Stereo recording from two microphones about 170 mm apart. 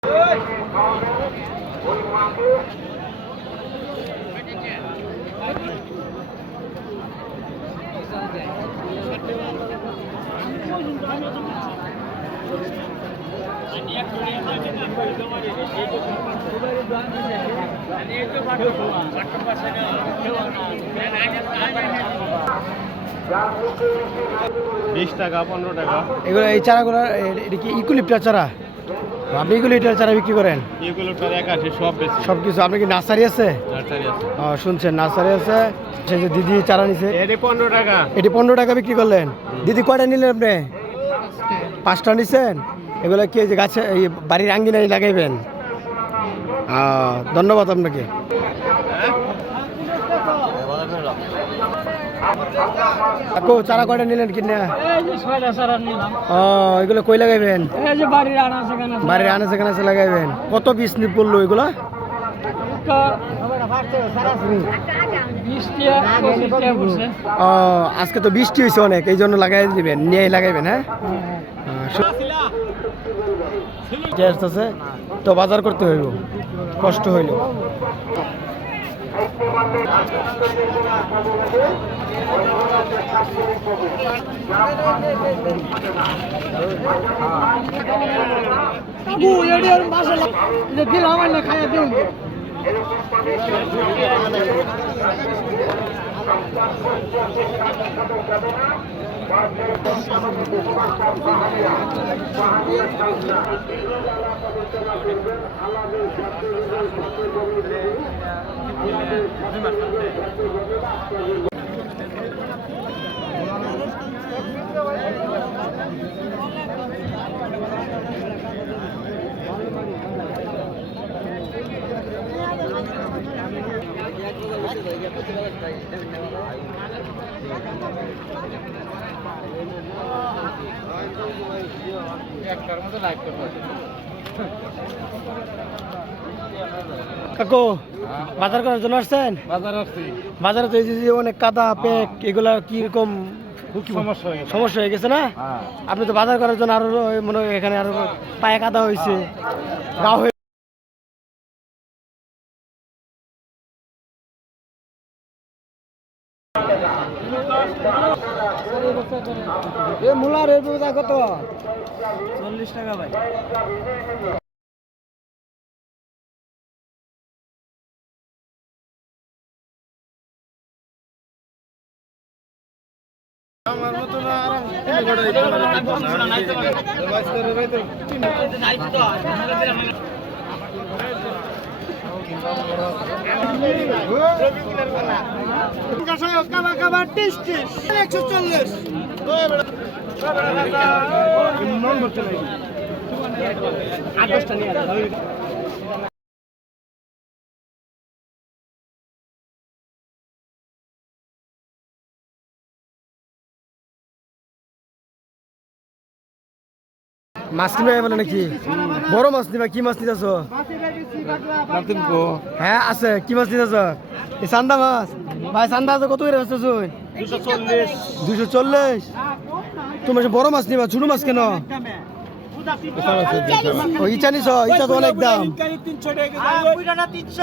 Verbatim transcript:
বিশ টাকা পনেরো টাকা এগুলো এই চারাগুলো এটা কি ইকুলিপটার চারা? আপনি ইকুলিপটার চারা বিক্রি করেন? ইকুলিপটার একাশি সব বেশি সব কিছু। আপনি কি নার্সারি আছে? নার্সারি আছে। ও শুনছেন নার্সারি আছে। সেই যে দিদি চারা নিছে এটি পনেরো টাকা এটি পনেরো টাকা বিক্রি করলেন। দিদি কয়টা নিলেন আপনি? পাঁচটা নিছেন। এগুলো কি যে গাছে এই বাড়ির আঙ্গিনায় লাগাইবেন? ধন্যবাদ আপনাকে। কাকু চারা কয়টা নিলেন কিনে? ও এগুলো কই লাগাইবেন? বাড়ির আনাচে কানাচে লাগাইবেন। কত পিস নি পড়লো এগুলো? ও আজকে তো বৃষ্টি হয়েছে অনেক, এই জন্য লাগাই দিবেন, নিয়ে লাগাইবেন। হ্যাঁ আসতেছে তো বাজার করতে হইব, কষ্ট হইল। কাকু বাজার করার জন্য আসছেন? বাজার আসছি। বাজারে তো এই যে অনেক কাদা পেক এগুলা কিরকম সমস্যা হয়ে গেছে না? আপনি তো বাজার করার জন্য আরো মনে হয় এখানে আরো পায়ে কাদা হয়েছে, গা হয়ে মূলার কত? চল্লিশ টাকা ভাই। আমার মতো না আরাম একশো চল্লিশ আট দশটা নিয়ে মাছ কিনবে বলে নাকি? বড় মাছ নিবা? কি মাছ নিতেছ? হ্যাঁ আছে। কি মাছ নিতেছ? এই চান্দা মাছ ভাই? চান্দা আছে কত করে বেচছো? দুশো চল্লিশ। দুশো চল্লিশ। তোমার বড় মাছ নিবা, ছোট মাছ কেন? ইচ্ছা নিছ? ইচ্ছা তো অনেক দাম।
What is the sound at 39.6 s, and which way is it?
A man's voice, 20° left (ahead or behind).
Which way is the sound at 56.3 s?
10° left (ahead or behind).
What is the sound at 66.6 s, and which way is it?
Speech, 15° left (ahead or behind).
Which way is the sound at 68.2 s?
20° left (ahead or behind).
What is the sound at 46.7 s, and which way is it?
Speech, 10° left (ahead or behind).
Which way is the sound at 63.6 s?
35° right (ahead or behind).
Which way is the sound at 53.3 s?
10° left (ahead or behind).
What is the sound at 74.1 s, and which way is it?
Speech, 10° left (ahead or behind).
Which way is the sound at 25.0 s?
Centre (ahead or behind).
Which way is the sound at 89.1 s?
50° left (ahead or behind).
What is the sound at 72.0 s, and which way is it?
Speech, 35° right (ahead or behind).